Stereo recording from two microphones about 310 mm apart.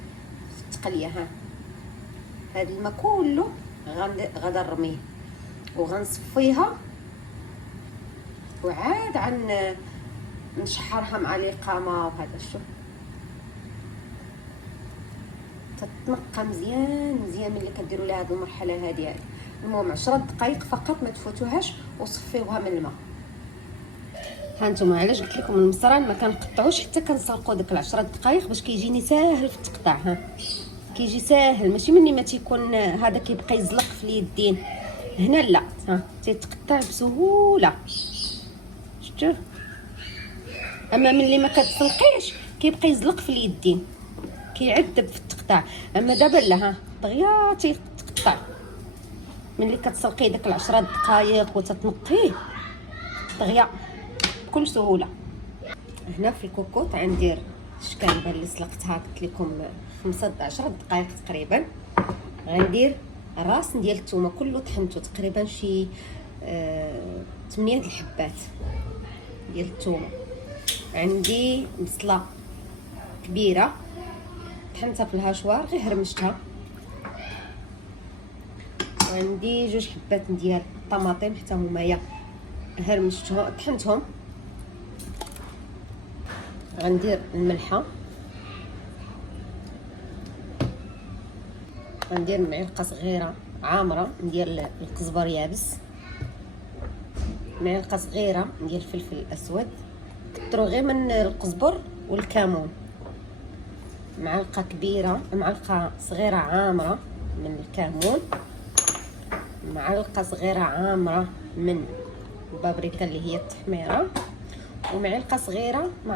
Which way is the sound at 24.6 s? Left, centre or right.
Right.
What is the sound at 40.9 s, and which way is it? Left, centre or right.
A woman's voice, centre.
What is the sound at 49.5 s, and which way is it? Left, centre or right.
A woman's voice, centre.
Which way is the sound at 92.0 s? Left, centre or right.
Centre.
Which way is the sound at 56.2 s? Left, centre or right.
Right.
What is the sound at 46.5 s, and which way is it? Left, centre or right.
A woman's voice, centre.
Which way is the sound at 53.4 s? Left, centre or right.
Centre.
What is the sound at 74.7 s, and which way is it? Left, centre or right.
A woman's voice, right.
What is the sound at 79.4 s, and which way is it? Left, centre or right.
A woman's voice, right.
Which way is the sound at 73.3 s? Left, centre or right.
Right.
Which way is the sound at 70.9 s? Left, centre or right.
Right.